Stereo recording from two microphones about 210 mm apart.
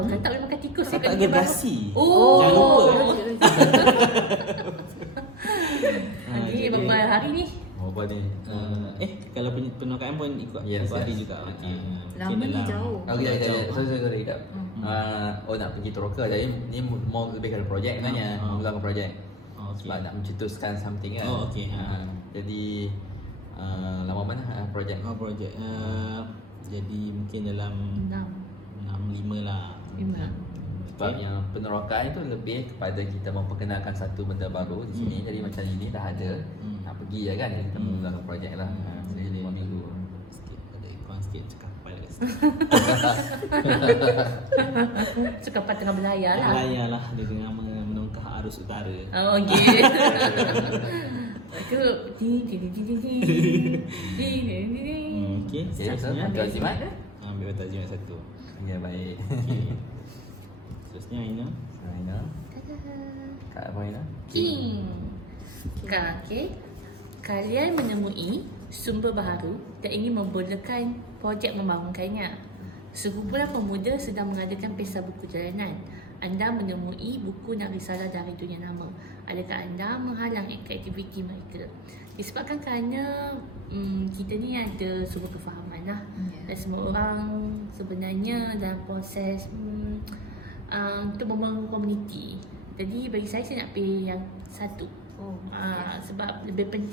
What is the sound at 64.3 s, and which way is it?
A woman's voice, 50° right (ahead or behind).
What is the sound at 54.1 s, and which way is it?
A woman's voice, 50° right (ahead or behind).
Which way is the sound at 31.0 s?
20° left (ahead or behind).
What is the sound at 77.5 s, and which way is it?
A woman's voice, 50° right (ahead or behind).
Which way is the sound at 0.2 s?
50° right (ahead or behind).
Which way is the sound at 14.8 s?
20° left (ahead or behind).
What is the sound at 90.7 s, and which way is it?
A woman's voice, 50° right (ahead or behind).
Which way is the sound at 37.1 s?
15° left (ahead or behind).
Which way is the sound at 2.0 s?
50° right (ahead or behind).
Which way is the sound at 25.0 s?
25° right (ahead or behind).